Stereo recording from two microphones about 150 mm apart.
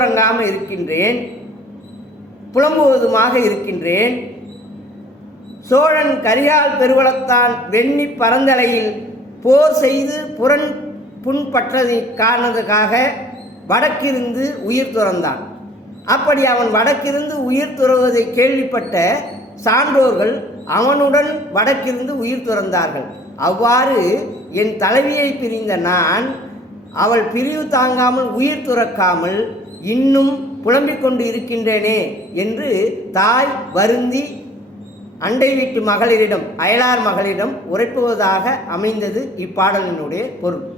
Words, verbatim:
உறங்காமல் இருக்கின்றேன், புலம்புவதுமாக இருக்கின்றேன். சோழன் கரிகால் பெருவளத்தான் வெண்ணி பரந்தலையில் போர் செய்து புறன் புண்பற்றதை காரணத்துக்காக வடக்கிருந்து உயிர் துறந்தான். அப்படி அவன் வடக்கிருந்து உயிர் துறவதை கேள்விப்பட்ட சான்றோர்கள் அவனுடன் வடக்கிருந்து உயிர் துறந்தார்கள். அவ்வாறு என் தலைவியை பிரிந்த நான் அவள் பிரிவு தாங்காமல் உயிர் துறக்காமல் இன்னும் புலம்பிக் கொண்டு இருக்கின்றேனே என்று தாய் வருந்தி அண்டை வீட்டு மகளிரிடம், அயலார் மகளிடம் உரைப்புவதாக அமைந்தது இப்பாடலினுடைய பொருள்.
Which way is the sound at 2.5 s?
20° left (ahead or behind).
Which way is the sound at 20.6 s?
20° left (ahead or behind).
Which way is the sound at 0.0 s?
20° left (ahead or behind).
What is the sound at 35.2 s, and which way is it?
A man's voice, 20° left (ahead or behind).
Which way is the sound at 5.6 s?
20° left (ahead or behind).